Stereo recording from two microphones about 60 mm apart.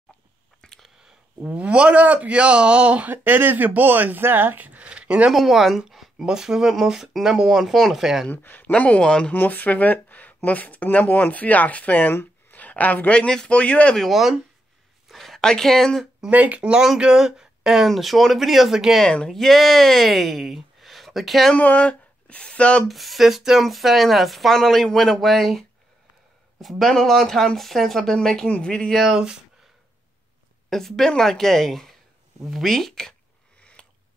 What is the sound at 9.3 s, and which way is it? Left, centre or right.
Speech, left.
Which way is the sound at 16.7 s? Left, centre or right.
Centre.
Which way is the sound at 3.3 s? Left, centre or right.
Right.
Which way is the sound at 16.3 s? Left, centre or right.
Right.